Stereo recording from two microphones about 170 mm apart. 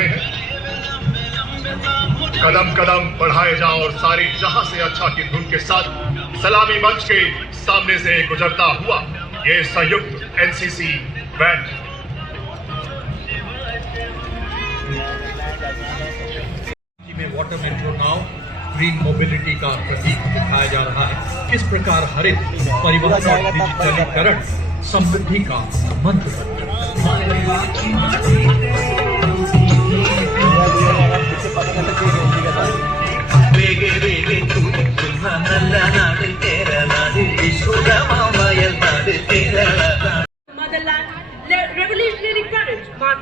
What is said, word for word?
कदम कदम बढ़ाए जाओ और सारी जहां से अच्छा की धुन के साथ सलामी मंच के सामने से गुजरता हुआ ये संयुक्त एनसीसी बैंड। वाटर मेट्रो नाव ग्रीन मोबिलिटी का प्रतीक दिखाया जा रहा है। किस प्रकार हरित परिवहन और डिजिटलीकरण समृद्धि का मंत्र Motherland, revolutionary courage.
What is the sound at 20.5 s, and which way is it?
A man's voice, 50° right (ahead or behind).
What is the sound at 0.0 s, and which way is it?
Music, centre (ahead or behind).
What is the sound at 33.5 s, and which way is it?
Music, centre (ahead or behind).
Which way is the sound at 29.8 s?
20° right (ahead or behind).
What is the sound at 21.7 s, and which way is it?
Speech, 50° right (ahead or behind).